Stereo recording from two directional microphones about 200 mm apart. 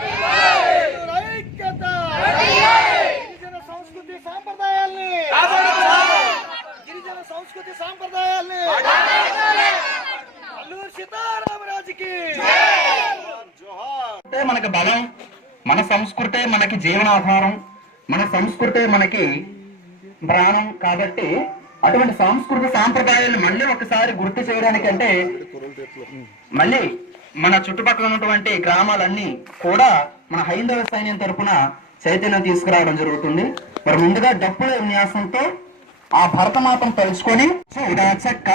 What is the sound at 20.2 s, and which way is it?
Speech, 50° left (ahead or behind).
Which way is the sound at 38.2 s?
55° left (ahead or behind).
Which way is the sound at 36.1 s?
25° left (ahead or behind).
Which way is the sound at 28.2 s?
35° left (ahead or behind).